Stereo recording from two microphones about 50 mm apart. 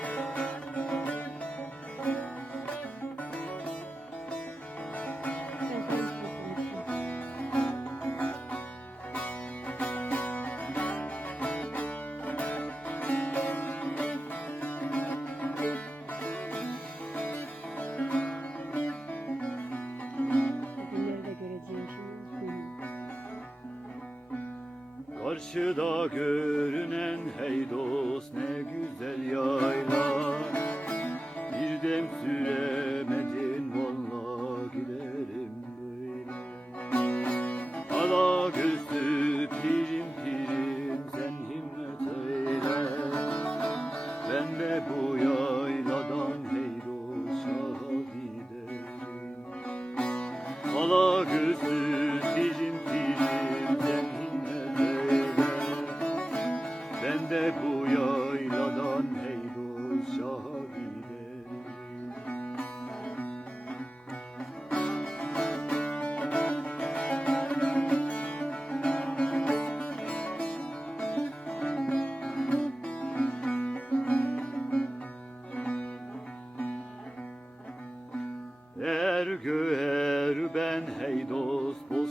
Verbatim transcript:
Karşıda görünen hey dost ne güzel yayla, bir dem süremedin valla giderim böyle. Ala gözlü pirim pirim sen himmet eyle, ben de bu yayladan hey dost şaha giderim. Ala gözlü pirim pirim sen himmet eyle, ben de bu yayladan hey dost şaha giderim. Er göğer ben hey dost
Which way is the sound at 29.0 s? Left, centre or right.
Centre.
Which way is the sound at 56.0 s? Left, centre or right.
Left.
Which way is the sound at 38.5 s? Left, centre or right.
Left.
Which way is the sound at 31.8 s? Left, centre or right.
Left.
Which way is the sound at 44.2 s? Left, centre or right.
Centre.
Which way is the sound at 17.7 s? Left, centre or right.
Left.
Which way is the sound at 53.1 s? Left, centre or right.
Left.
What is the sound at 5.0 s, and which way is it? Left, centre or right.
Music, left.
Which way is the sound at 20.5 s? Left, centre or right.
Left.